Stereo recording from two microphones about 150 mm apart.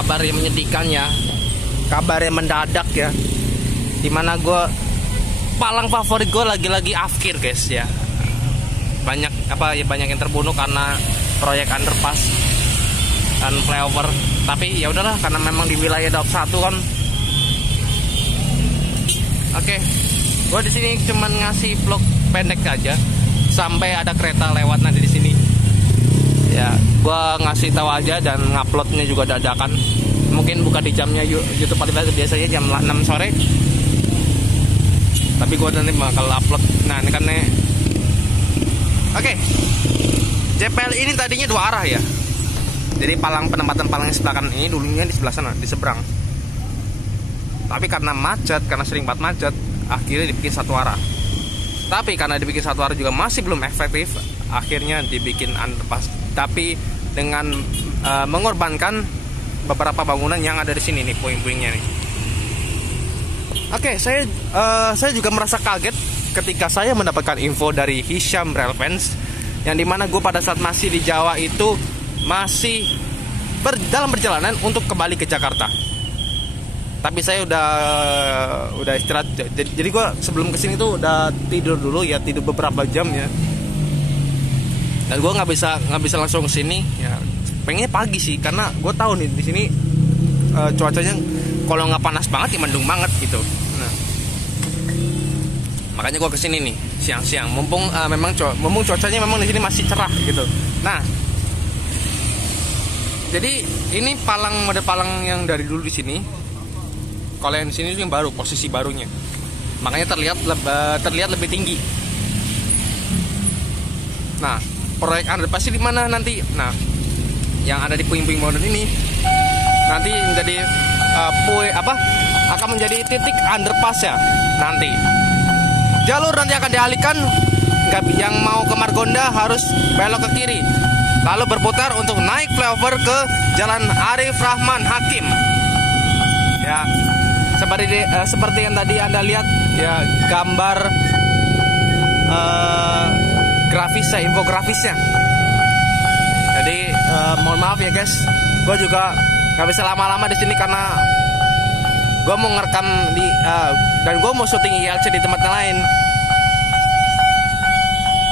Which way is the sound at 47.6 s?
15° right (ahead or behind).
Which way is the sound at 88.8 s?
25° left (ahead or behind).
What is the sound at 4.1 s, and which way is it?
Speech, 5° left (ahead or behind).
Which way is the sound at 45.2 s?
10° right (ahead or behind).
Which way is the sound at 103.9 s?
5° left (ahead or behind).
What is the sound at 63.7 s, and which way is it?
Speech, 5° left (ahead or behind).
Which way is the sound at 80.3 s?
15° left (ahead or behind).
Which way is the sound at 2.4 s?
5° left (ahead or behind).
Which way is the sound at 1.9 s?
20° left (ahead or behind).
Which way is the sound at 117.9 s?
Centre (ahead or behind).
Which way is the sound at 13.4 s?
Centre (ahead or behind).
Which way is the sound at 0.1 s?
10° right (ahead or behind).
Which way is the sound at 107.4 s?
Centre (ahead or behind).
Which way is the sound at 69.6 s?
10° left (ahead or behind).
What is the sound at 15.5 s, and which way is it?
Speech, 15° left (ahead or behind).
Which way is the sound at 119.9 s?
Centre (ahead or behind).